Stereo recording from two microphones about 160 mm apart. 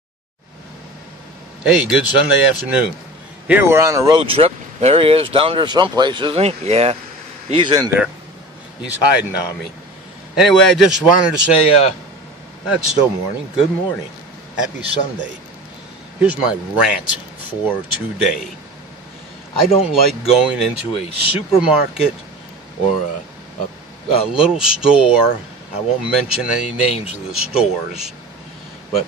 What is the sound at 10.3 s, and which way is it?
A man's voice, centre (ahead or behind).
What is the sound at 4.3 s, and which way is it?
Speech, 40° right (ahead or behind).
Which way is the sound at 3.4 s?
15° right (ahead or behind).